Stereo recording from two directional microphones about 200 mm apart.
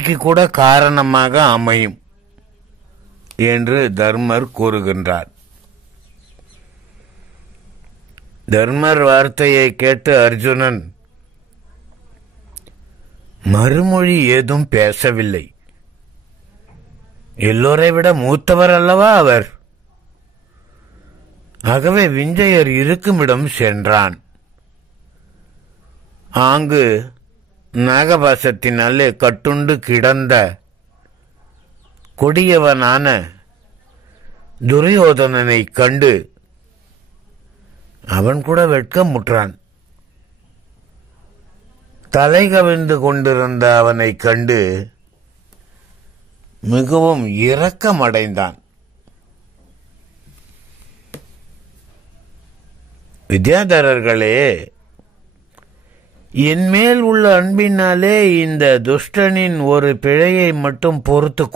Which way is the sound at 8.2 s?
20° right (ahead or behind).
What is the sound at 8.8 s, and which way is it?
Speech, 15° right (ahead or behind).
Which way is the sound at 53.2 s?
10° right (ahead or behind).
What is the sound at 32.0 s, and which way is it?
A man's voice, 15° right (ahead or behind).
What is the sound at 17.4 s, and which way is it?
Speech, 10° right (ahead or behind).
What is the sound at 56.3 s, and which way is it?
A man's voice, 10° right (ahead or behind).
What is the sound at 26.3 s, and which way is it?
Speech, 20° right (ahead or behind).